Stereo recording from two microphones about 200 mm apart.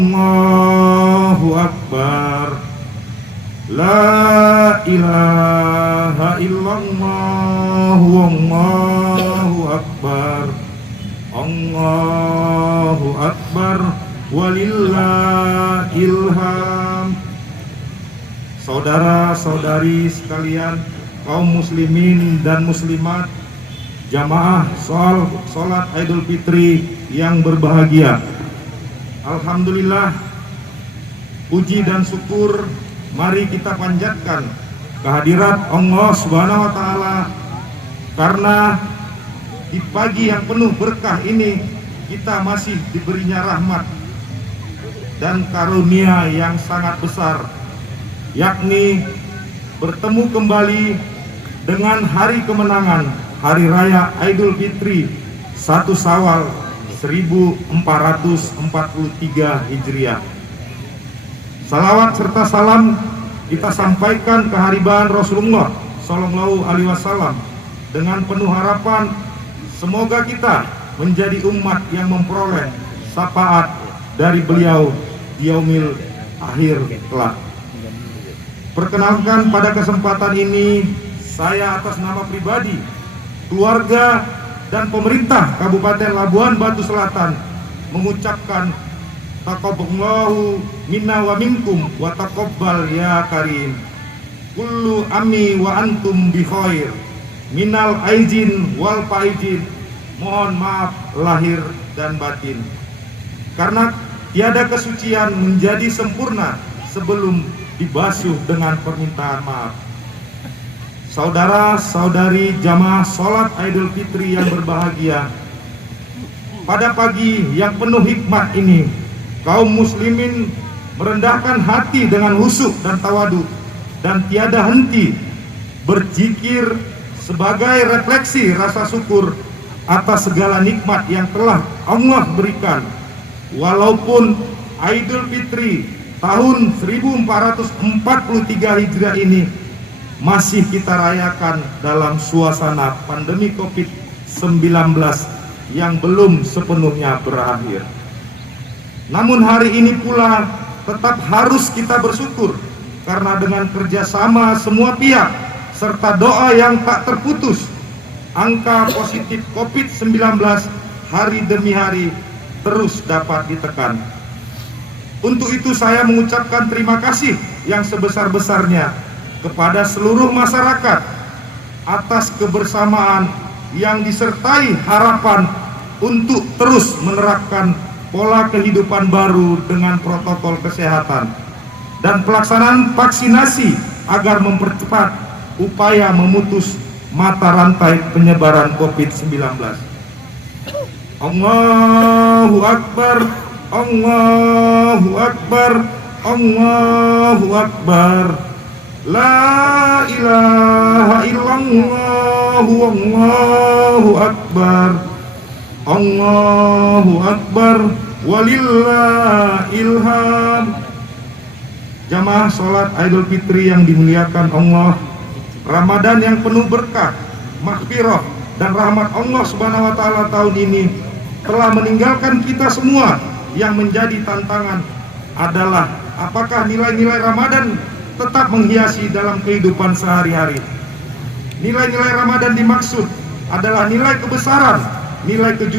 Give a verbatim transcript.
Allahu Akbar. La ilaha illallah. Wallahu Akbar. Allahu Akbar. Walillahil hamd. Saudara-saudari sekalian, kaum muslimin dan muslimat, jamaah soal sholat Idul Fitri yang berbahagia. Alhamdulillah, puji dan syukur mari kita panjatkan kehadirat Allah Subhanahu wa Ta'ala, karena di pagi yang penuh berkah ini kita masih diberinya rahmat dan karunia yang sangat besar, yakni bertemu kembali dengan hari kemenangan, hari raya Idul Fitri satu Syawal seribu empat ratus empat puluh tiga Hijriah. Salawat serta salam kita sampaikan keharibaan Rasulullah Shallallahu Alaihi Wasallam dengan penuh harapan semoga kita menjadi umat yang memperoleh syafaat dari beliau di yaumil akhir kelak. Perkenalkan, pada kesempatan ini saya atas nama pribadi, keluarga, dan pemerintah Kabupaten Labuhan Batu Selatan mengucapkan taqabbalallahu minna wa minkum wa taqabbal ya karim. Kullu ami wa antum bi khair. Minal aijin wal faizin. Mohon maaf lahir dan batin. Karena tiada kesucian menjadi sempurna sebelum dibasuh dengan permintaan maaf. Saudara-saudari jamaah sholat Idul Fitri yang berbahagia, pada pagi yang penuh hikmat ini, kaum muslimin merendahkan hati dengan khusyuk dan tawadu, dan tiada henti berzikir sebagai refleksi rasa syukur atas segala nikmat yang telah Allah berikan. Walaupun Idul Fitri tahun seribu empat ratus empat puluh tiga Hijriah ini masih kita rayakan dalam suasana pandemi covid sembilan belas yang belum sepenuhnya berakhir. Namun hari ini pula tetap harus kita bersyukur, karena dengan kerjasama semua pihak serta doa yang tak terputus, angka positif covid sembilan belas hari demi hari terus dapat ditekan. Untuk itu saya mengucapkan terima kasih yang sebesar-besarnya kepada seluruh masyarakat atas kebersamaan yang disertai harapan untuk terus menerapkan pola kehidupan baru dengan protokol kesehatan dan pelaksanaan vaksinasi agar mempercepat upaya memutus mata rantai penyebaran covid sembilan belas. Allahu Akbar, Allahu Akbar, Allahu Akbar. La ilaha illallah. Allahu Akbar. Allahu Akbar. Walillahil hamd. Jamaah sholat Idul Fitri yang dimuliakan Allah, Ramadan yang penuh berkah, maghfirah, dan rahmat Allah Subhanahu wa Ta'ala tahun ini telah meninggalkan kita semua. Yang menjadi tantangan adalah apakah nilai-nilai Ramadan tetap menghiasi dalam kehidupan sehari-hari. Nilai-nilai Ramadan dimaksud adalah nilai kebesaran, nilai kejujuran,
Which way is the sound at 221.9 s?
25° right (ahead or behind).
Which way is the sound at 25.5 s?
20° right (ahead or behind).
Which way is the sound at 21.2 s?
20° right (ahead or behind).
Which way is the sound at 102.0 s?
25° right (ahead or behind).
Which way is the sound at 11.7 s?
25° right (ahead or behind).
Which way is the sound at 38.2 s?
25° right (ahead or behind).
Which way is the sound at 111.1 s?
25° right (ahead or behind).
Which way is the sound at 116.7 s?
25° right (ahead or behind).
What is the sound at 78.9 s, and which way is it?
A man's voice, 25° right (ahead or behind).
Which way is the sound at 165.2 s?
25° right (ahead or behind).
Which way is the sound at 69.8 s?
25° right (ahead or behind).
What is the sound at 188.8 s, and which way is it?
Male singing, 20° right (ahead or behind).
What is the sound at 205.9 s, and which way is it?
Male singing, 25° right (ahead or behind).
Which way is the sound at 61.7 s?
25° right (ahead or behind).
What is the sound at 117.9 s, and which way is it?
A man's voice, 25° right (ahead or behind).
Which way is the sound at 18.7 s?
25° right (ahead or behind).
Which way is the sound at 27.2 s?
25° right (ahead or behind).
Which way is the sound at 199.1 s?
25° right (ahead or behind).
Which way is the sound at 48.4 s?
25° right (ahead or behind).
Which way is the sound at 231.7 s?
25° right (ahead or behind).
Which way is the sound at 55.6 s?
20° right (ahead or behind).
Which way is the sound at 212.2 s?
20° right (ahead or behind).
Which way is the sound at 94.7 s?
25° right (ahead or behind).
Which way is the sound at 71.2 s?
25° right (ahead or behind).